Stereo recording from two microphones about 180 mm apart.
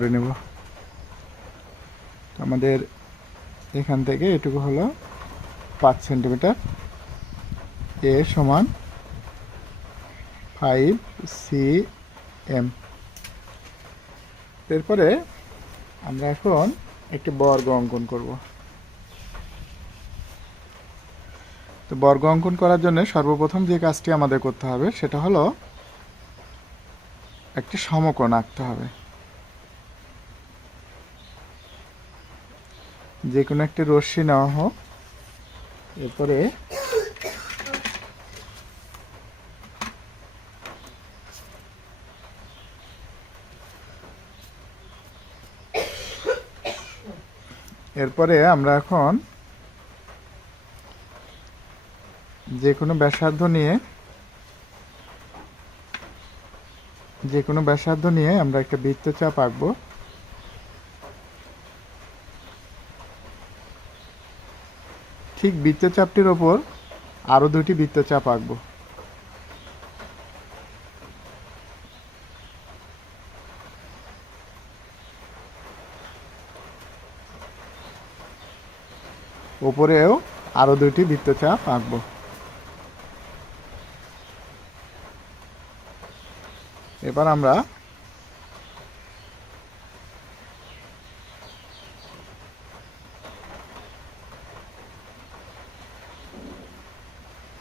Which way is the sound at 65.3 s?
20° left (ahead or behind).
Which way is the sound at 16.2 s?
30° left (ahead or behind).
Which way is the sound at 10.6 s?
25° left (ahead or behind).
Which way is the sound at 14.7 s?
10° left (ahead or behind).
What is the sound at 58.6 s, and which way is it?
Speech, 20° left (ahead or behind).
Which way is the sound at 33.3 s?
5° left (ahead or behind).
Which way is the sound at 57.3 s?
20° left (ahead or behind).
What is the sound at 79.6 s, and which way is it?
Speech, 15° left (ahead or behind).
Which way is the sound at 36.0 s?
30° left (ahead or behind).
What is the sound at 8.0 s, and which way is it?
Speech, 25° left (ahead or behind).